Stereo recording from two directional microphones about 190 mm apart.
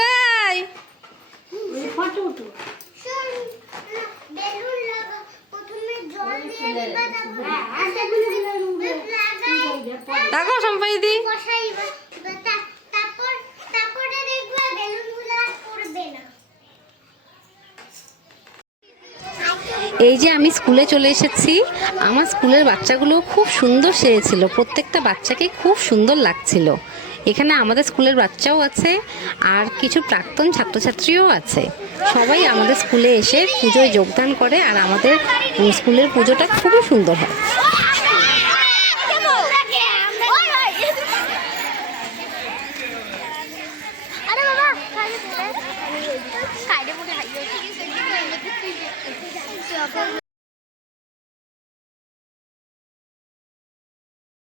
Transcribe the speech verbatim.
দেখো সম্পাদি এই যে আমি স্কুলে চলে এসেছি। আমার স্কুলের বাচ্চাগুলো খুব সুন্দর সেজেছিল, প্রত্যেকটা বাচ্চাকে খুব সুন্দর লাগছিল। এখানে আমাদের স্কুলের বাচ্চাও আছে আর কিছু প্রাক্তন ছাত্রছাত্রীও আছে। সবাই আমাদের স্কুলে এসে পুজোয় যোগদান করে আর আমাদের স্কুলের পুজোটা খুবই সুন্দর হয়।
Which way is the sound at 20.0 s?
55° right (ahead or behind).